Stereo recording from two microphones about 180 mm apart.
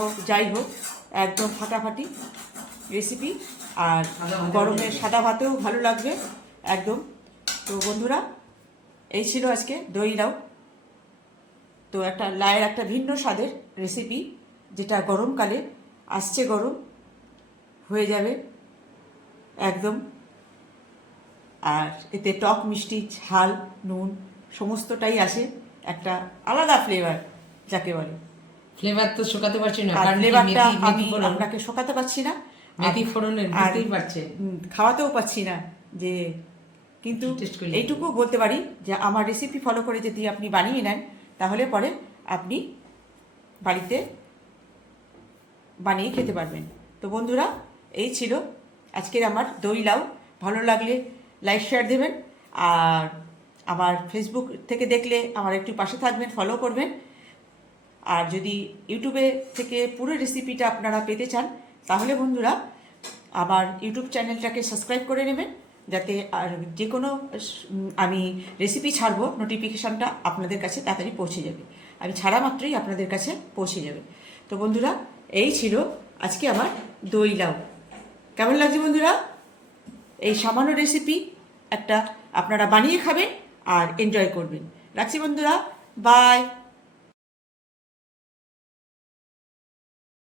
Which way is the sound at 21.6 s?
10° right (ahead or behind).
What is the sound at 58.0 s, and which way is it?
A woman's voice, 5° right (ahead or behind).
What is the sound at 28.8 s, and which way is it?
A man's voice, 30° left (ahead or behind).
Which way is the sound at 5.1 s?
10° right (ahead or behind).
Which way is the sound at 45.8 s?
10° right (ahead or behind).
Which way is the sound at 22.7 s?
10° right (ahead or behind).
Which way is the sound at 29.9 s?
10° right (ahead or behind).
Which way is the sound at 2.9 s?
10° right (ahead or behind).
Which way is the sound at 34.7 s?
10° right (ahead or behind).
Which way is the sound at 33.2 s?
35° left (ahead or behind).